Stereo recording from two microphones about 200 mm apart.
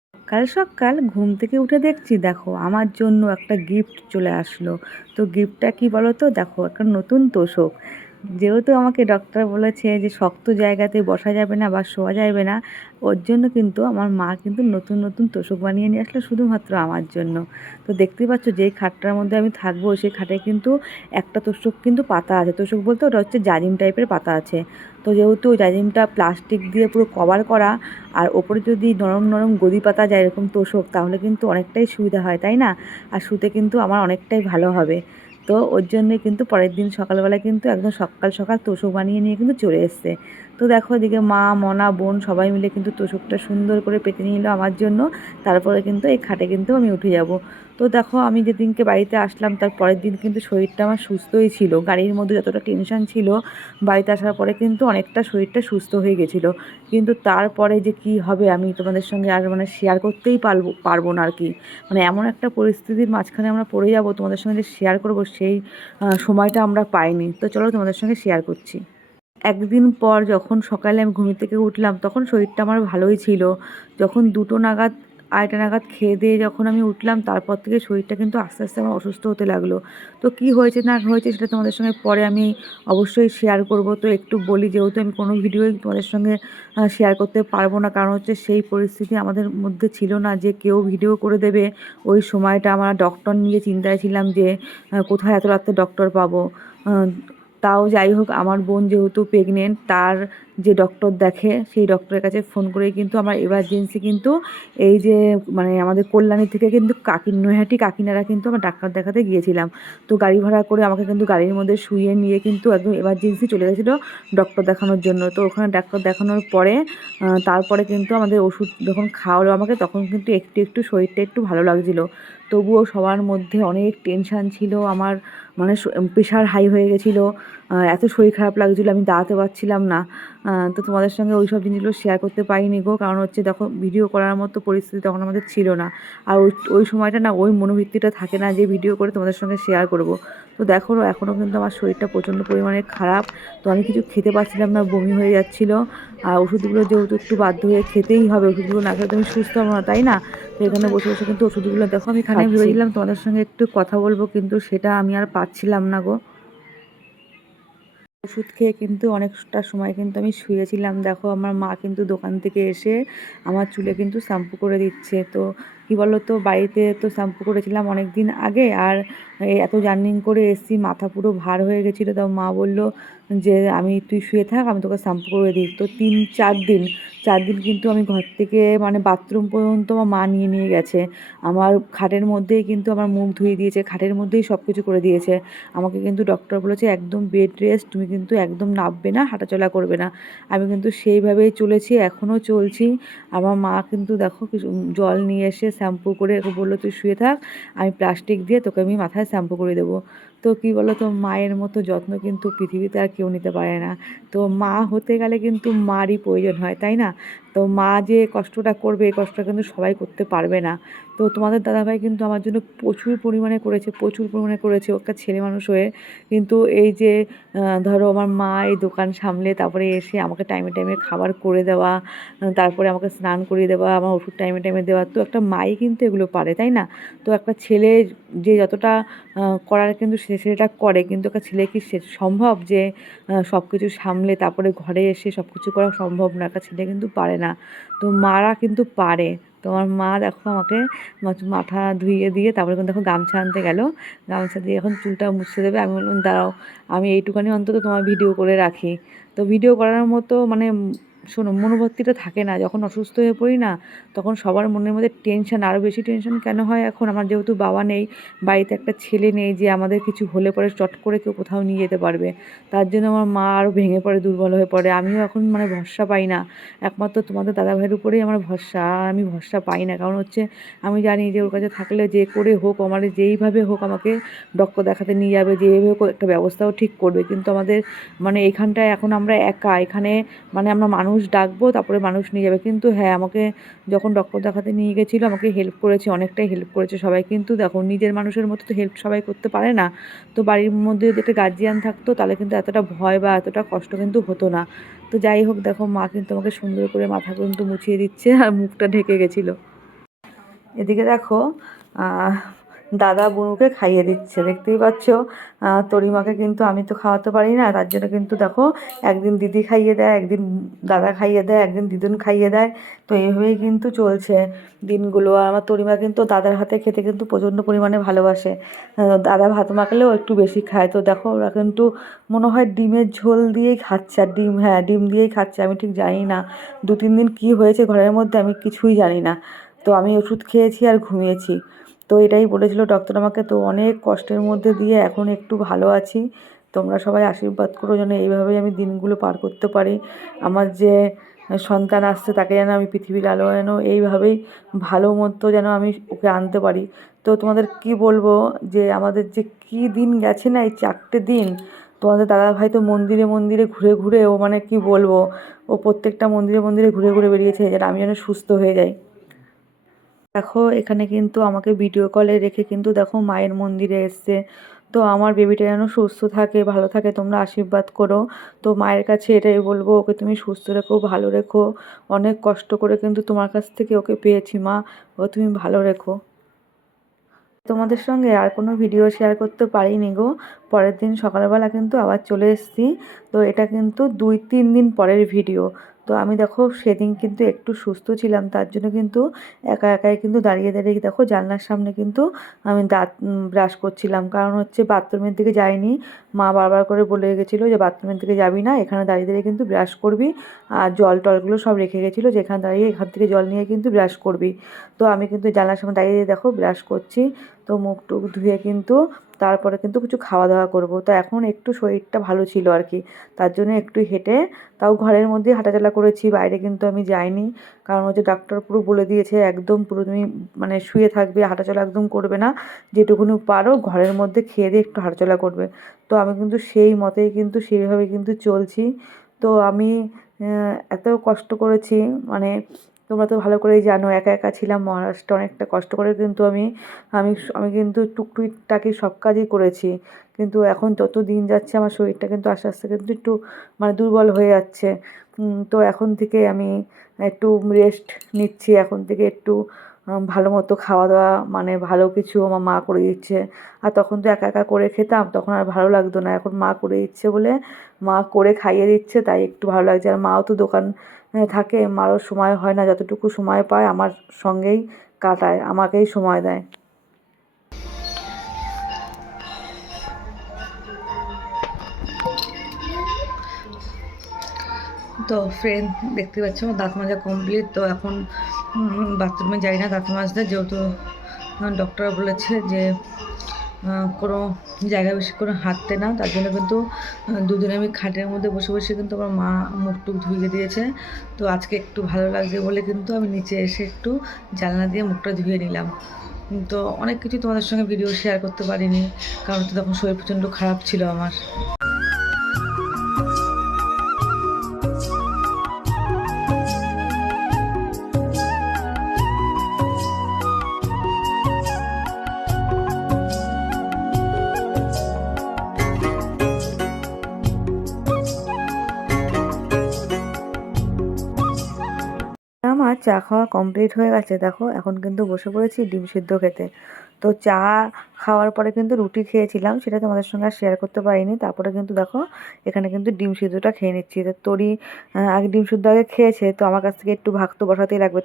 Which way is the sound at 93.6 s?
10° right (ahead or behind).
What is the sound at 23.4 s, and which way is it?
A woman's voice, 10° right (ahead or behind).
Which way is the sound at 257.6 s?
5° right (ahead or behind).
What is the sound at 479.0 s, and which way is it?
Speech, 10° right (ahead or behind).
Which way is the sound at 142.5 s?
10° right (ahead or behind).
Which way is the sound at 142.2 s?
5° left (ahead or behind).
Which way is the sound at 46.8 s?
10° right (ahead or behind).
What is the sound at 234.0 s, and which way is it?
Speech, 5° right (ahead or behind).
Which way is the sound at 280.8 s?
5° right (ahead or behind).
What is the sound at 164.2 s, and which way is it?
Speech, 15° right (ahead or behind).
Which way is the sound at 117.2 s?
10° right (ahead or behind).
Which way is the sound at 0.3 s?
15° right (ahead or behind).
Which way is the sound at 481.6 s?
5° right (ahead or behind).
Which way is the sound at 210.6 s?
10° right (ahead or behind).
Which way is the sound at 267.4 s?
10° right (ahead or behind).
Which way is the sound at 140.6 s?
15° right (ahead or behind).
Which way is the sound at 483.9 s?
5° right (ahead or behind).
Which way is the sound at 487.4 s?
5° right (ahead or behind).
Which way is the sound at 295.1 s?
10° right (ahead or behind).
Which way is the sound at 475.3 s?
10° right (ahead or behind).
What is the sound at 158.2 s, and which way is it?
Speech, 20° right (ahead or behind).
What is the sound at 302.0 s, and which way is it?
Speech, 10° right (ahead or behind).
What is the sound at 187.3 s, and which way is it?
Speech, 10° right (ahead or behind).